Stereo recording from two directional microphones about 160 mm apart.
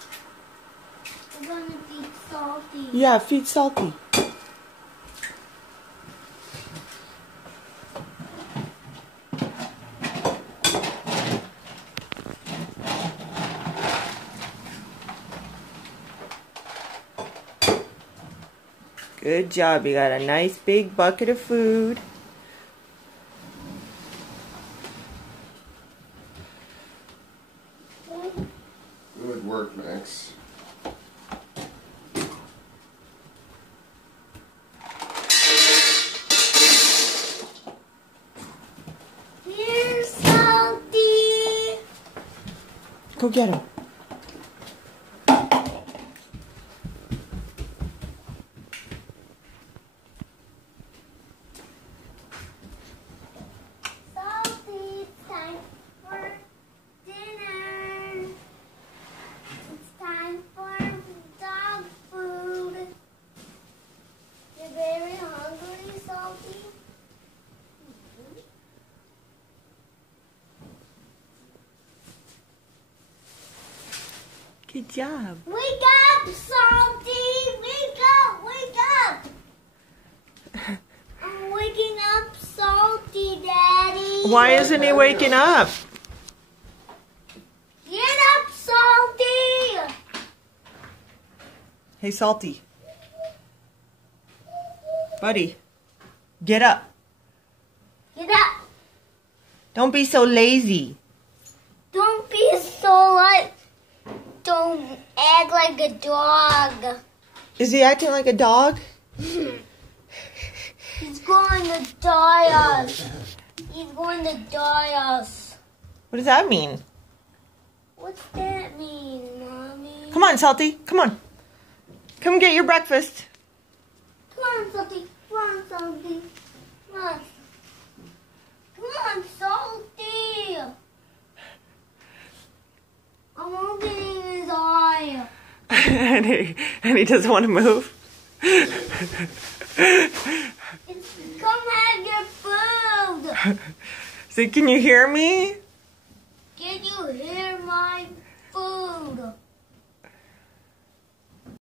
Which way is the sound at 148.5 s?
20° left (ahead or behind).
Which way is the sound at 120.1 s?
20° left (ahead or behind).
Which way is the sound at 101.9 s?
40° left (ahead or behind).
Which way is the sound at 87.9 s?
25° left (ahead or behind).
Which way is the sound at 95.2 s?
10° left (ahead or behind).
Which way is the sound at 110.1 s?
20° left (ahead or behind).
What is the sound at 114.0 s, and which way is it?
Speech, 15° left (ahead or behind).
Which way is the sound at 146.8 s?
20° left (ahead or behind).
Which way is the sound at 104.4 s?
15° left (ahead or behind).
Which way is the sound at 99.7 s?
10° left (ahead or behind).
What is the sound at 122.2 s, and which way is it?
Speech, 10° left (ahead or behind).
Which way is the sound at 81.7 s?
35° left (ahead or behind).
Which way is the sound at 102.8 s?
25° left (ahead or behind).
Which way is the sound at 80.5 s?
15° left (ahead or behind).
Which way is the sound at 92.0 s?
15° left (ahead or behind).